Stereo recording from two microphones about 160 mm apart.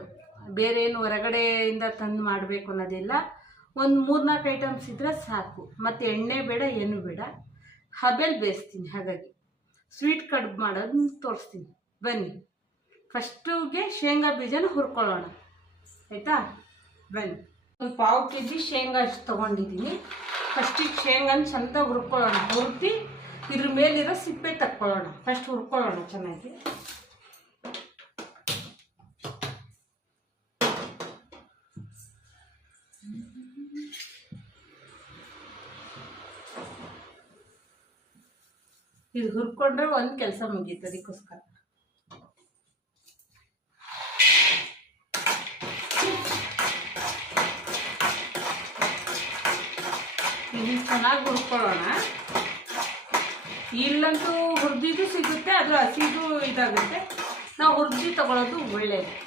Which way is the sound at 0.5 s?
20° left (ahead or behind).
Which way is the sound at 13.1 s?
15° left (ahead or behind).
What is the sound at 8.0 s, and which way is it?
Speech, 20° left (ahead or behind).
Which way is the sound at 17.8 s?
20° left (ahead or behind).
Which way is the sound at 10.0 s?
15° left (ahead or behind).